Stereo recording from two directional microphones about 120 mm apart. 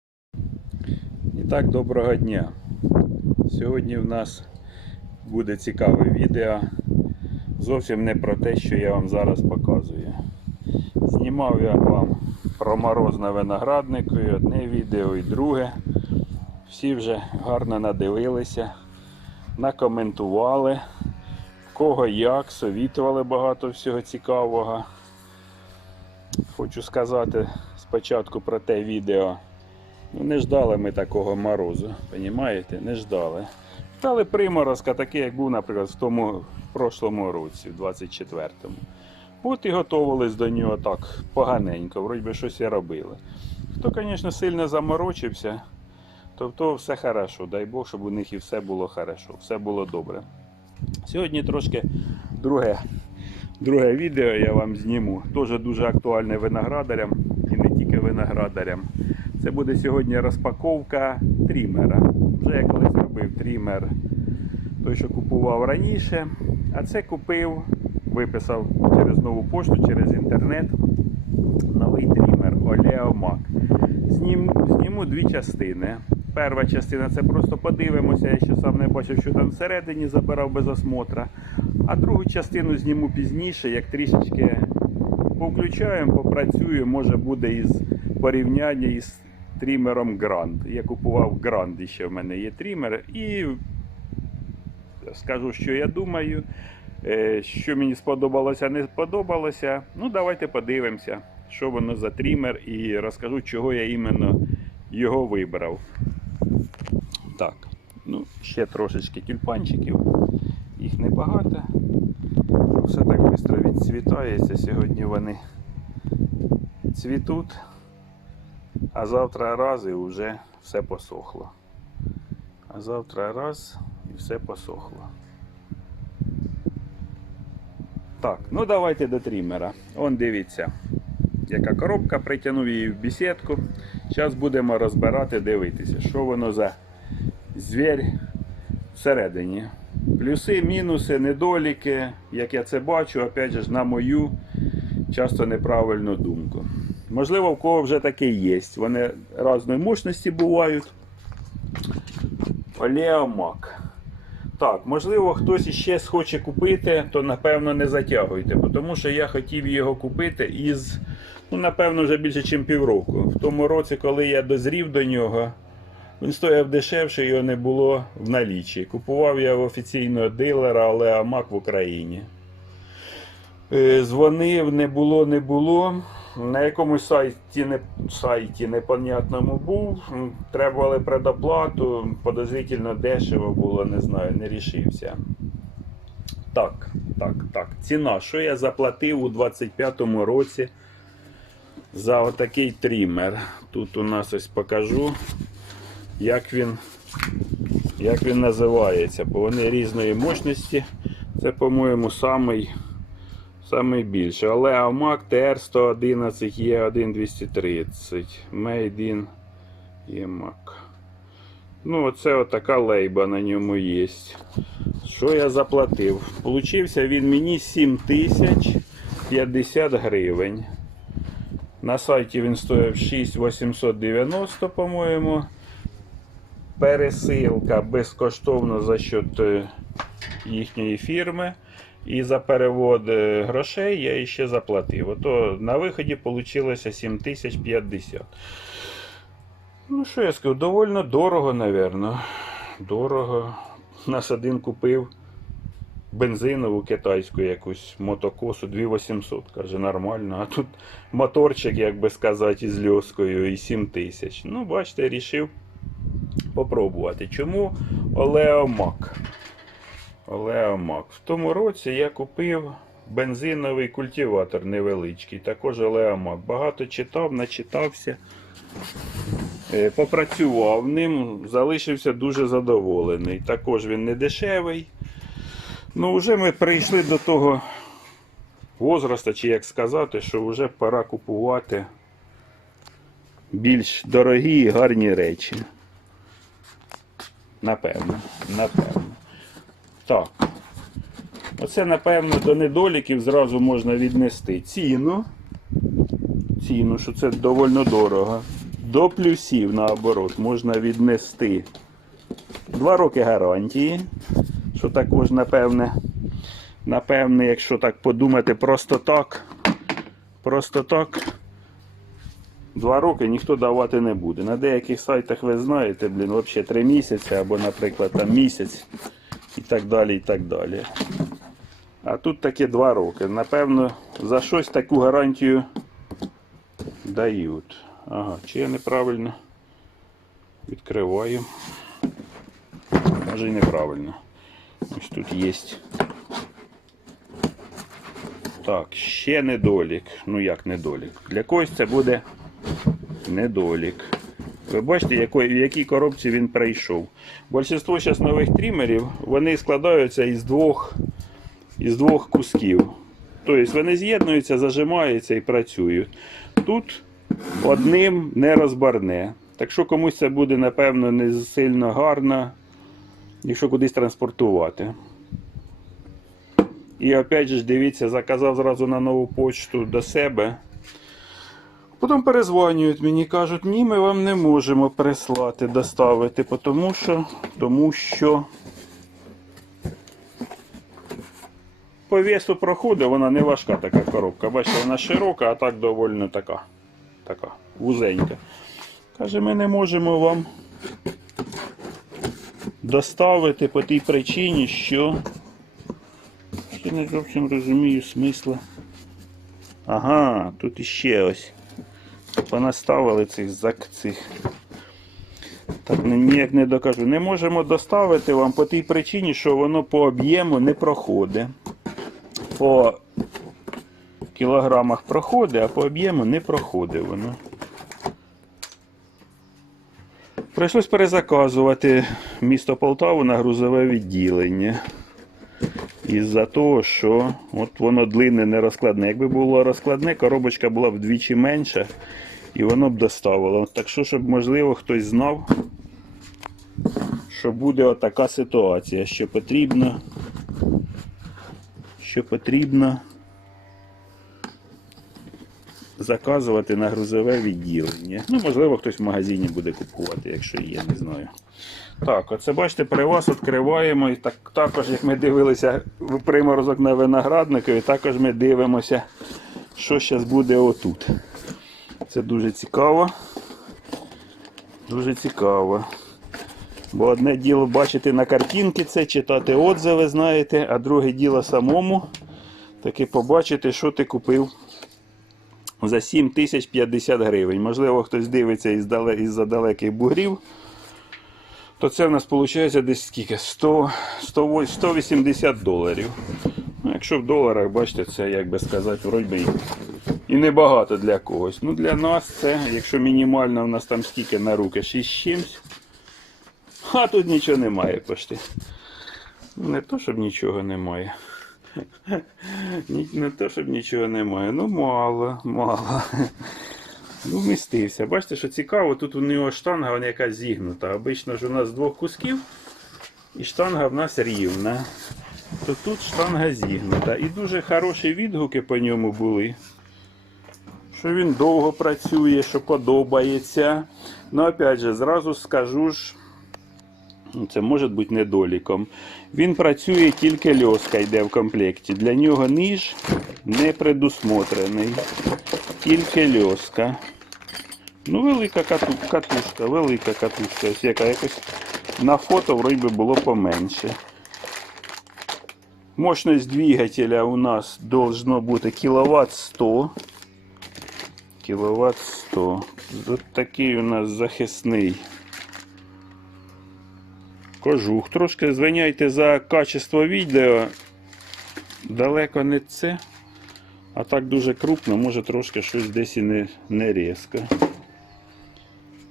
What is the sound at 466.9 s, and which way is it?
Speech, 35° right (ahead or behind).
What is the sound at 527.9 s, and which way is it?
Speech, 15° right (ahead or behind).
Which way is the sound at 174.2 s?
60° left (ahead or behind).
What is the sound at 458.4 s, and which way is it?
Speech, 15° right (ahead or behind).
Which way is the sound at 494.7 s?
50° left (ahead or behind).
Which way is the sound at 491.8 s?
35° left (ahead or behind).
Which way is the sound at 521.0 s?
30° left (ahead or behind).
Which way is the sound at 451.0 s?
40° left (ahead or behind).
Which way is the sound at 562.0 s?
10° right (ahead or behind).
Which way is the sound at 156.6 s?
50° left (ahead or behind).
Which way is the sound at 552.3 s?
30° right (ahead or behind).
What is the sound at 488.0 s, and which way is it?
Speech, 45° left (ahead or behind).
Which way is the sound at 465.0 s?
15° right (ahead or behind).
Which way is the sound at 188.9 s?
30° left (ahead or behind).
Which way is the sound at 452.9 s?
40° left (ahead or behind).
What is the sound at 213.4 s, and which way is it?
Speech, 20° left (ahead or behind).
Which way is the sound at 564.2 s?
35° right (ahead or behind).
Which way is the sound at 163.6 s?
30° left (ahead or behind).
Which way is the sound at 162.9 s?
45° left (ahead or behind).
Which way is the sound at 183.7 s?
40° left (ahead or behind).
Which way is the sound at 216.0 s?
40° left (ahead or behind).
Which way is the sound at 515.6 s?
40° left (ahead or behind).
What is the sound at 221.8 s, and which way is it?
Speech, 30° left (ahead or behind).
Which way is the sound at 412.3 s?
30° right (ahead or behind).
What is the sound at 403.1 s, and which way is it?
Speech, 10° right (ahead or behind).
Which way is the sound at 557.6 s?
10° right (ahead or behind).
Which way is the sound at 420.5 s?
5° right (ahead or behind).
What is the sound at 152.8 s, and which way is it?
Speech, 25° left (ahead or behind).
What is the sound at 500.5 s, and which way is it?
Speech, 40° left (ahead or behind).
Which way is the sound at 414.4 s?
15° right (ahead or behind).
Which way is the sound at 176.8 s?
15° left (ahead or behind).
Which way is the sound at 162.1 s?
25° left (ahead or behind).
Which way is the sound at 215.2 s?
25° left (ahead or behind).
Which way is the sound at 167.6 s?
45° left (ahead or behind).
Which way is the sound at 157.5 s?
35° left (ahead or behind).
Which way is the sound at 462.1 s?
15° right (ahead or behind).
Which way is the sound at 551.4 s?
10° right (ahead or behind).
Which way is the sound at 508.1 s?
45° left (ahead or behind).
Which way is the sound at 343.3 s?
25° right (ahead or behind).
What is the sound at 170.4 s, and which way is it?
Speech, 25° left (ahead or behind).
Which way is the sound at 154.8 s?
20° left (ahead or behind).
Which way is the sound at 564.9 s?
55° right (ahead or behind).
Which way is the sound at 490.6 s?
10° left (ahead or behind).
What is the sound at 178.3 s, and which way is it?
Speech, 40° left (ahead or behind).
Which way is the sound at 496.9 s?
55° left (ahead or behind).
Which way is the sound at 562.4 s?
30° right (ahead or behind).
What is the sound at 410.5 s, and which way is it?
Speech, 30° right (ahead or behind).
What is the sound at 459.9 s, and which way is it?
Speech, 35° right (ahead or behind).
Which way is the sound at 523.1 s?
45° left (ahead or behind).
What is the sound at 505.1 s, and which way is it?
Speech, 10° left (ahead or behind).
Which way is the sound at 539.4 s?
10° right (ahead or behind).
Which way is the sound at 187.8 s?
45° left (ahead or behind).